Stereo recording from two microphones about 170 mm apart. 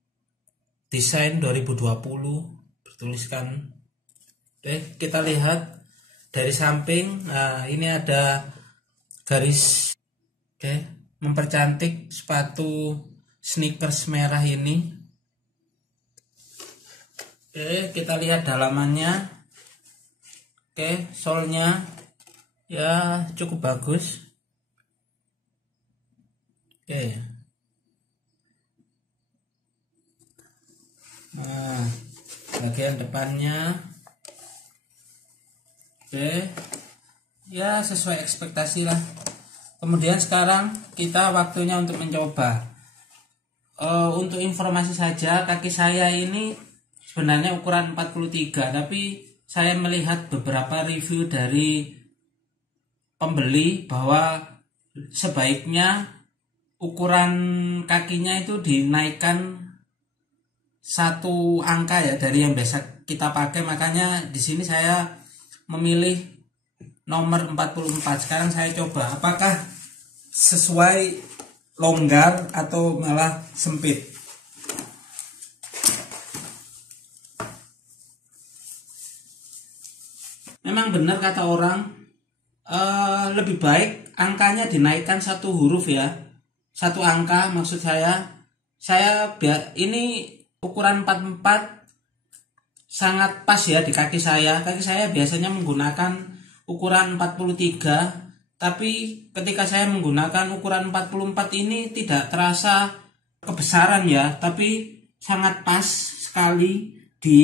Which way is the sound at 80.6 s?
35° right (ahead or behind).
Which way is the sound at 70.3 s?
15° right (ahead or behind).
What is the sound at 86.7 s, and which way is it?
Speech, 35° right (ahead or behind).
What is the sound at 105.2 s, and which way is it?
Speech, 40° right (ahead or behind).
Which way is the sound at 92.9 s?
30° right (ahead or behind).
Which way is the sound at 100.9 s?
35° right (ahead or behind).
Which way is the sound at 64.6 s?
25° right (ahead or behind).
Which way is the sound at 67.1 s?
25° right (ahead or behind).